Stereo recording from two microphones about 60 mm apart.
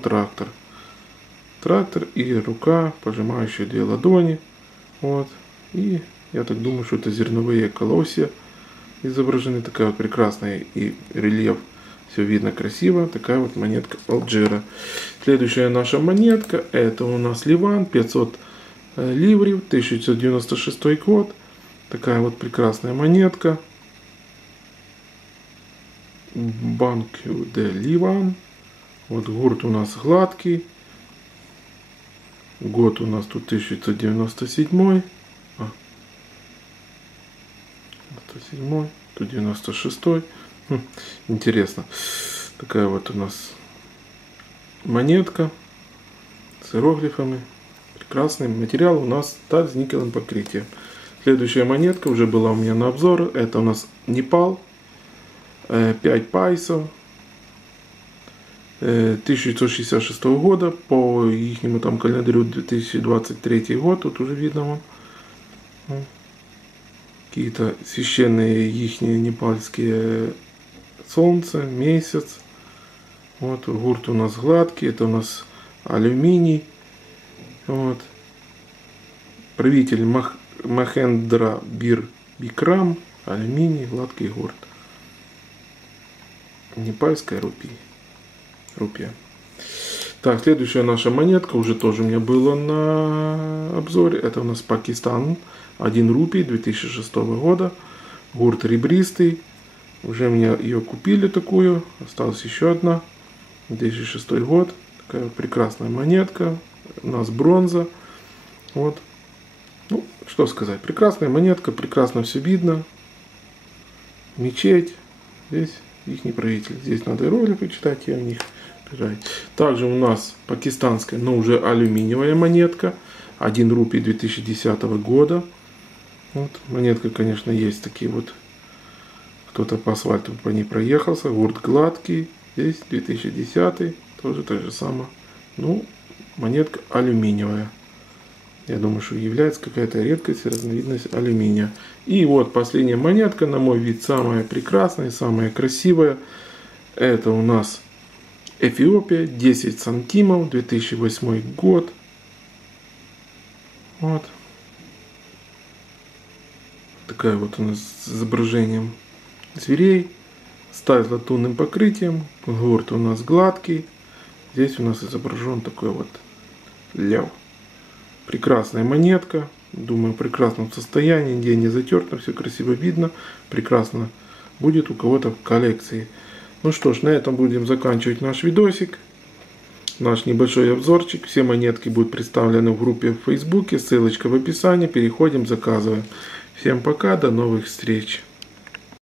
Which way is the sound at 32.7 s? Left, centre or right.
Centre.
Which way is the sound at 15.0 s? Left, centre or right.
Centre.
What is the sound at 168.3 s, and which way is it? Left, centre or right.
Speech, centre.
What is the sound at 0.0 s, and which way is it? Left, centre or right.
Speech, centre.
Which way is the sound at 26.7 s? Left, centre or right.
Centre.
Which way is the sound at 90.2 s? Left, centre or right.
Right.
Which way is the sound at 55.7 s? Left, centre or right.
Centre.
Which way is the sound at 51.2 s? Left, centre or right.
Centre.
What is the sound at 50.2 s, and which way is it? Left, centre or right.
Speech, right.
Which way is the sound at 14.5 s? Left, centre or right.
Right.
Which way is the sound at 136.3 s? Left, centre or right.
Centre.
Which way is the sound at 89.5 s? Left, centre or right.
Right.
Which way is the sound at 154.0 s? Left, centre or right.
Centre.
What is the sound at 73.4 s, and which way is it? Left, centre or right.
Speech, centre.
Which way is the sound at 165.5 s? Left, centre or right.
Centre.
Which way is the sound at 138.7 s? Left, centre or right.
Centre.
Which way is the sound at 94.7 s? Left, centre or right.
Centre.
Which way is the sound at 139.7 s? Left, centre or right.
Right.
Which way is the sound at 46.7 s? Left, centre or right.
Centre.